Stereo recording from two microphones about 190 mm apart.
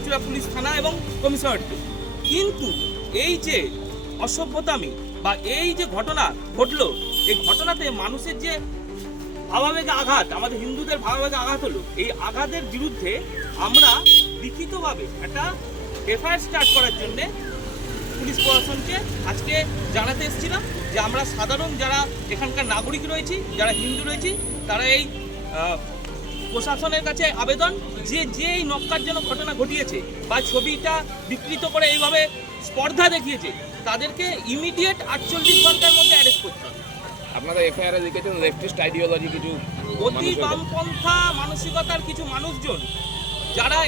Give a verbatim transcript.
Police থানা এবং কমিশনারেটকে। কিন্তু এই যে অসভ্যতামি বা এই যে ঘটনা ঘটলো, এই ঘটনাতে মানুষের যে ভাবাবেগে আঘাত, আমাদের হিন্দুদের ভাবাবেগে আঘাত হলো, এই আঘাতের বিরুদ্ধে আমরা লিখিতভাবে একটা এফআইআর স্টার্ট করার জন্যে পুলিশ প্রশাসনকে আজকে জানাতে এসেছিলাম যে আমরা সাধারণ যারা এখানকার নাগরিক রয়েছি, যারা হিন্দু রয়েছি, তারা এই প্রশাসনের কাছে আবেদন যে যে এই নক্কারজনক ঘটনা ঘটিয়েছে বা ছবিটা বিকৃত করে এইভাবে স্পর্ধা দেখিয়েছে, তাদেরকে ইমিডিয়েট আটচল্লিশ ঘন্টার মধ্যে অ্যারেস্ট করতে হবে। আপনারা এফআইআর এ লিখেছেন লেফটিস্ট আইডিওলজি কিছু অতি বামপন্থা মানসিকতার কিছু মানুষজন যারা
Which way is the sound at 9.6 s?
10° right (ahead or behind).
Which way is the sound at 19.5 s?
Centre (ahead or behind).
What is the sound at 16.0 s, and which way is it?
Speech, 10° right (ahead or behind).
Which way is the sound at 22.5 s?
Centre (ahead or behind).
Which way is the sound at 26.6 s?
5° left (ahead or behind).